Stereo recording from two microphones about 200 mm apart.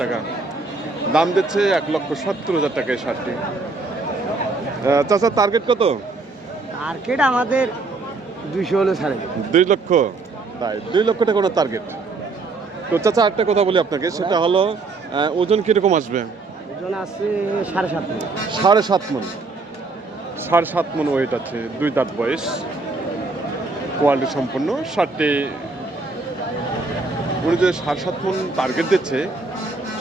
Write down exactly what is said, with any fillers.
টাকা দাম দিচ্ছে এক লক্ষ সত্তর হাজার টাকা এই শার্টটি। চাচা টার্গেট কত? টার্গেট আমাদের দুইশো হলে ছাড়ে দুই লক্ষ, তাই দুই লক্ষ টাকা কোনো টার্গেট। তো চাচা একটা কথা বলি আপনাকে, সেটা হলো ওজন কিরকম আসবে? ওজন আছে সাড়ে সাত মন। সাড়ে সাত মন সাড়ে সাত মন ওয়েট আছে, দুই দাঁত বয়স, কোয়ালিটি সম্পন্ন শার্টটি। উনি যে সাড়ে সাত মন টার্গেট দিচ্ছে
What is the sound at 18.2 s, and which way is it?
Speech, 25° right (ahead or behind).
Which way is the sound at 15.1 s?
25° right (ahead or behind).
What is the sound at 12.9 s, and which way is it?
Speech, 15° right (ahead or behind).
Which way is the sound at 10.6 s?
20° right (ahead or behind).